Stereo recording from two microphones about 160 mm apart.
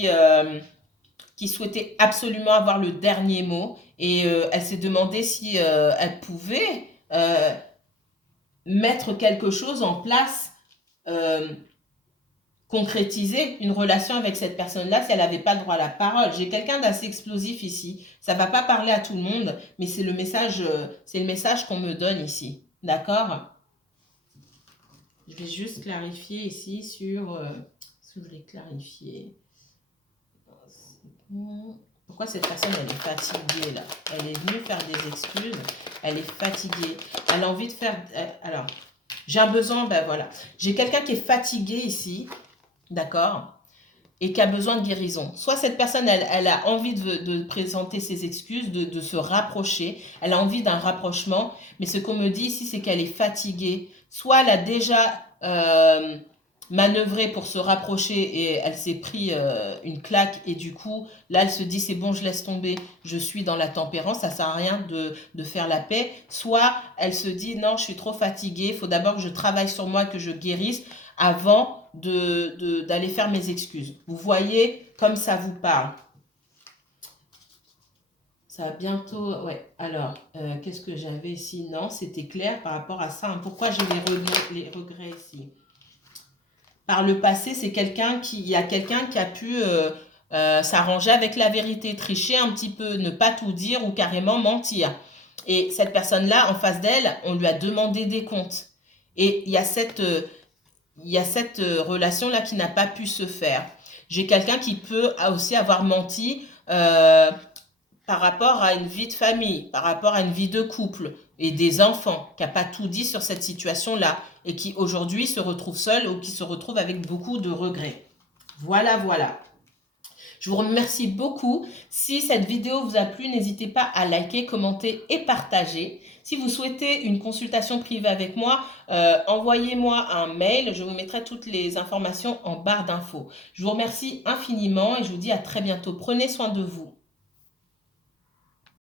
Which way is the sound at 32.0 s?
55° left (ahead or behind).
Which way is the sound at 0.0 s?
45° left (ahead or behind).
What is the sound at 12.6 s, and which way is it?
Speech, 50° left (ahead or behind).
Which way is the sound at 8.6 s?
50° left (ahead or behind).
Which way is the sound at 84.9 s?
50° left (ahead or behind).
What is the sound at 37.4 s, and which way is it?
Speech, 50° left (ahead or behind).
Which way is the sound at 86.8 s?
55° left (ahead or behind).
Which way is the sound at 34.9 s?
25° left (ahead or behind).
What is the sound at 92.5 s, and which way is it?
Speech, 50° left (ahead or behind).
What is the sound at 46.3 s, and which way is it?
Speech, 50° left (ahead or behind).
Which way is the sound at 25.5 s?
55° left (ahead or behind).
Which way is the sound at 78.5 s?
50° left (ahead or behind).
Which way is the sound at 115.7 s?
50° left (ahead or behind).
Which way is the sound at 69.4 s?
50° left (ahead or behind).